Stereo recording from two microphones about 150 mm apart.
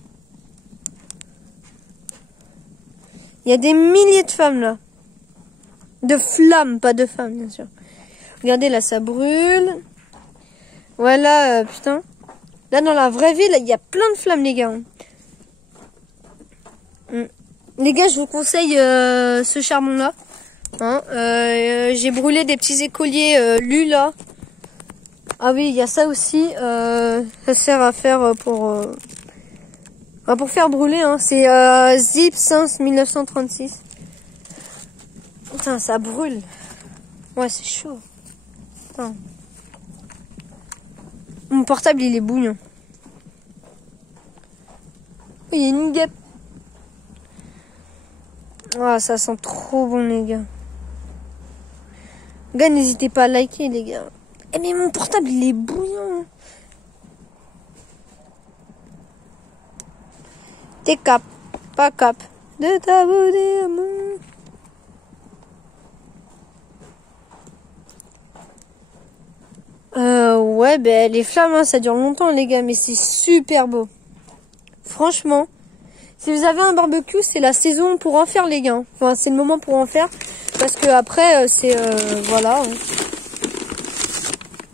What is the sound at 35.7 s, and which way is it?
A woman's voice, 15° left (ahead or behind).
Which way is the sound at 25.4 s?
10° left (ahead or behind).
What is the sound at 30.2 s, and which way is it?
A woman's voice, 10° left (ahead or behind).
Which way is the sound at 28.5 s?
5° right (ahead or behind).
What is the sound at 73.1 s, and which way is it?
Speech, 30° right (ahead or behind).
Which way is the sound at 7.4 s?
5° right (ahead or behind).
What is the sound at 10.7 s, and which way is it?
Speech, 5° left (ahead or behind).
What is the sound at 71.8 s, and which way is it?
A woman's voice, 20° right (ahead or behind).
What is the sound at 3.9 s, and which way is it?
Speech, centre (ahead or behind).